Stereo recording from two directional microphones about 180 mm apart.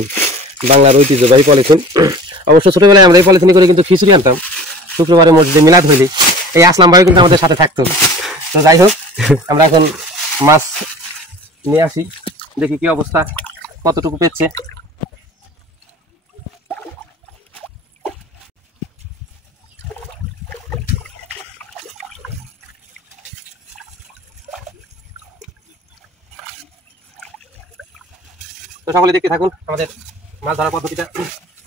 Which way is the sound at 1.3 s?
25° right (ahead or behind).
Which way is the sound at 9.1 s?
Centre (ahead or behind).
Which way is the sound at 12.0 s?
15° right (ahead or behind).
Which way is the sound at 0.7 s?
40° right (ahead or behind).